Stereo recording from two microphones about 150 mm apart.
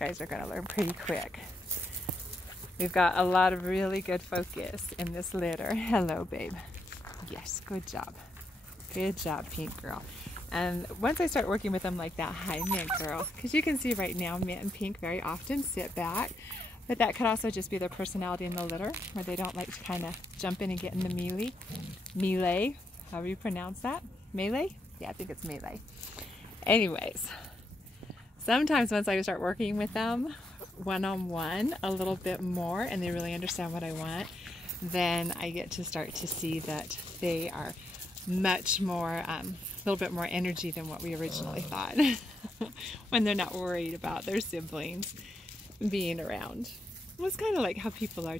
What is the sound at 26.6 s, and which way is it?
A woman's voice, 10° left (ahead or behind).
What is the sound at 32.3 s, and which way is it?
Speech, 5° left (ahead or behind).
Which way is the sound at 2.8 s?
5° left (ahead or behind).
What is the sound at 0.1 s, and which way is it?
Speech, centre (ahead or behind).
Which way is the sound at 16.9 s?
10° left (ahead or behind).